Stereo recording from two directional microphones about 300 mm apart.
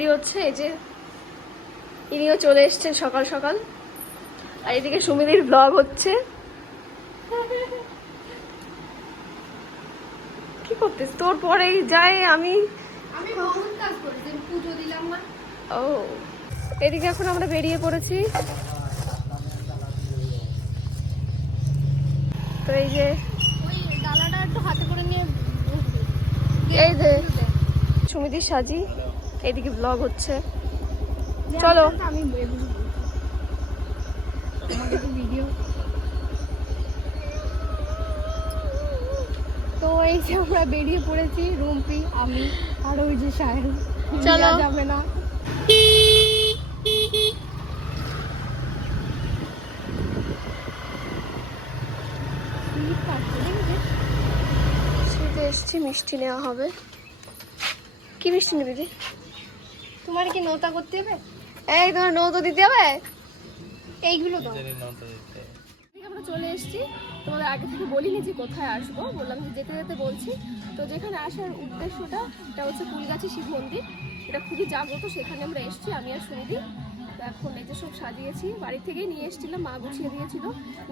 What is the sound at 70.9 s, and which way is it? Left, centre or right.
A woman's voice, centre.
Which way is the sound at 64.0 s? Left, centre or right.
Right.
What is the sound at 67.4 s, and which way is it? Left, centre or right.
A woman's voice, centre.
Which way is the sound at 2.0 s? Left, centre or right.
Centre.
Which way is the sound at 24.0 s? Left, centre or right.
Centre.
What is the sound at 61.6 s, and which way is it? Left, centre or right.
A woman's voice, centre.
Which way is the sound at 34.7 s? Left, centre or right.
Right.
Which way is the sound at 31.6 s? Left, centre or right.
Centre.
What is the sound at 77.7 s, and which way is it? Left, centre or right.
A woman's voice, centre.